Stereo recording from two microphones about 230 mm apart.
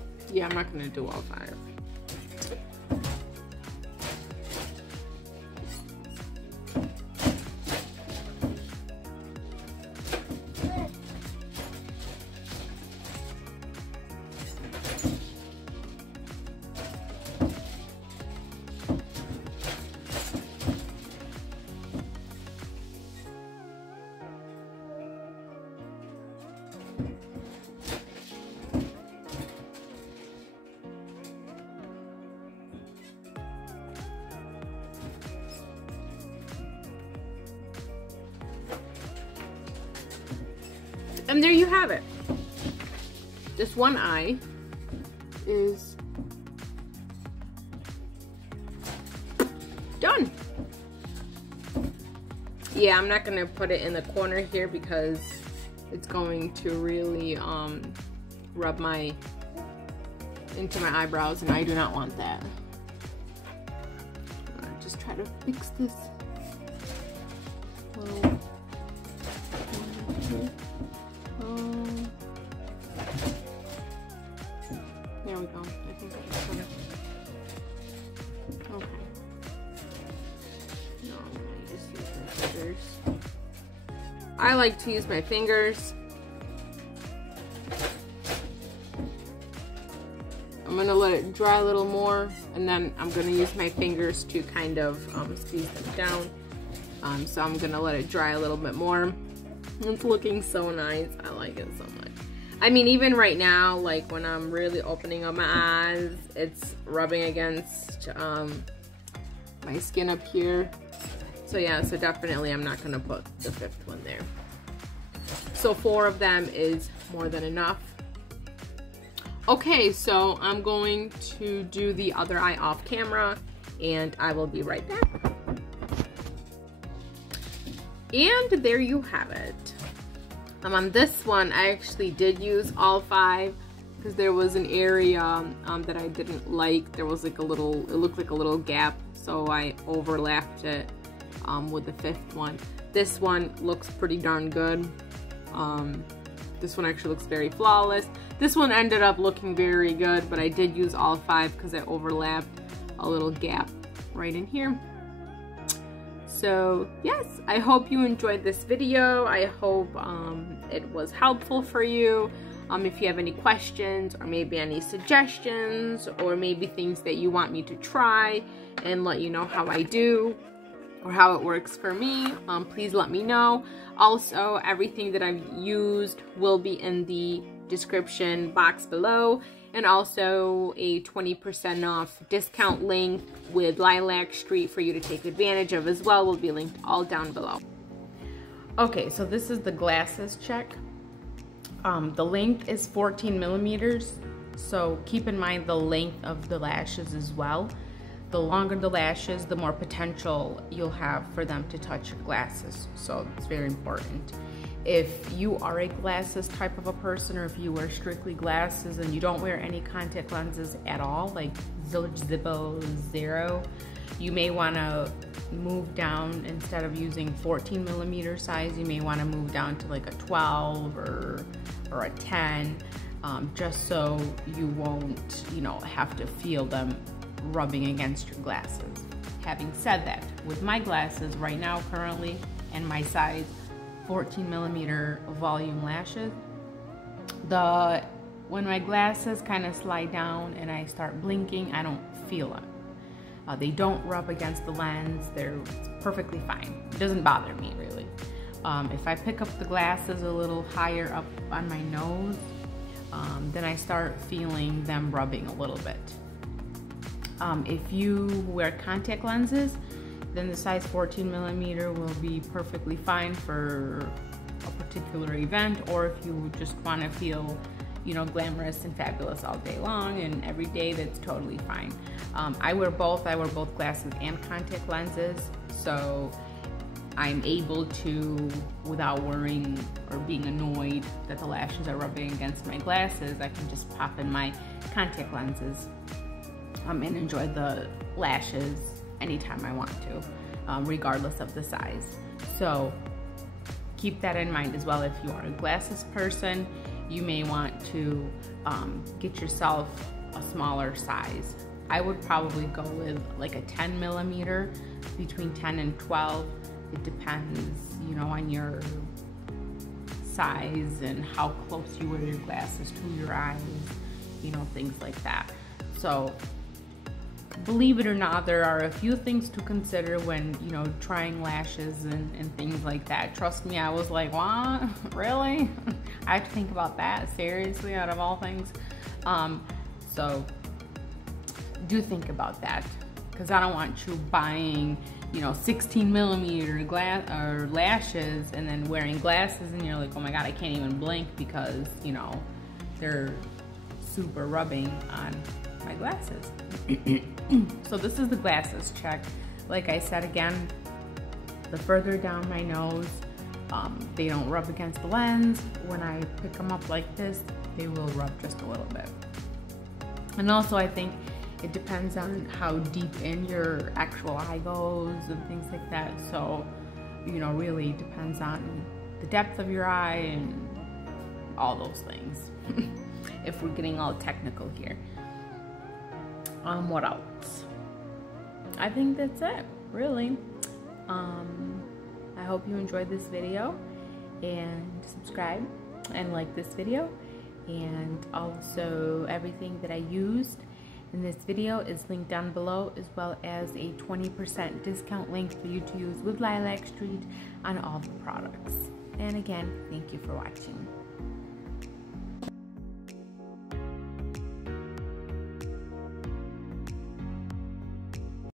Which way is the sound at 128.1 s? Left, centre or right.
Centre.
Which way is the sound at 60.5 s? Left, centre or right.
Centre.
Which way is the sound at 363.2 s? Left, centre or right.
Centre.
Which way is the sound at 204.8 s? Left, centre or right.
Centre.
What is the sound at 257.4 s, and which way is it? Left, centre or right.
A woman's voice, centre.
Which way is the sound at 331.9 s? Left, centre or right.
Centre.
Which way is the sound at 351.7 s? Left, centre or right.
Centre.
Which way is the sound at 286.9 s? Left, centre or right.
Centre.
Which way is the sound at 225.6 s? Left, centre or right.
Centre.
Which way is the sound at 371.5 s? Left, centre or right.
Centre.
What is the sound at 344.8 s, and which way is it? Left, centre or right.
Speech, centre.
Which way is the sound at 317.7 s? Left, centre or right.
Centre.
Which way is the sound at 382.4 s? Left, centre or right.
Centre.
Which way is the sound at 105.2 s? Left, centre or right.
Centre.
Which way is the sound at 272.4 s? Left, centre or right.
Centre.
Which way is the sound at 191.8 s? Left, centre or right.
Centre.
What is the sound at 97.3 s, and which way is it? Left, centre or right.
Speech, centre.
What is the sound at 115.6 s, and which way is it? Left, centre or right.
Speech, centre.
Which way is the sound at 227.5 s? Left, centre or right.
Centre.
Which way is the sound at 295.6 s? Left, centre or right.
Centre.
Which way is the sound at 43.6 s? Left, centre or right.
Centre.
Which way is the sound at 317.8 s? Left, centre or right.
Centre.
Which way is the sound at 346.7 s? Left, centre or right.
Centre.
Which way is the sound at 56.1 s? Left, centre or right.
Centre.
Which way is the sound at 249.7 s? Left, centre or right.
Centre.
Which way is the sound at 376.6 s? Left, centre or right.
Centre.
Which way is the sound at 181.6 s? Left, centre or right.
Centre.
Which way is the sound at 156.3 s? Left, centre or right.
Centre.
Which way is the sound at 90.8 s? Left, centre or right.
Centre.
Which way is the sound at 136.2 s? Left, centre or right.
Centre.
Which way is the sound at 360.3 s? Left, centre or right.
Centre.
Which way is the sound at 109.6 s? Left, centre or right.
Centre.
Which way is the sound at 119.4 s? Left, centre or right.
Centre.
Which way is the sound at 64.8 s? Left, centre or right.
Centre.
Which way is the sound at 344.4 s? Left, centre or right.
Centre.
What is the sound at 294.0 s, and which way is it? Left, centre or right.
Speech, centre.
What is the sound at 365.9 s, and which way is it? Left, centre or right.
A woman's voice, centre.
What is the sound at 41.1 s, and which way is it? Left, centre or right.
Speech, centre.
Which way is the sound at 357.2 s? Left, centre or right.
Centre.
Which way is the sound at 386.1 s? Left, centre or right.
Centre.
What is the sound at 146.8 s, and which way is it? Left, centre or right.
Speech, centre.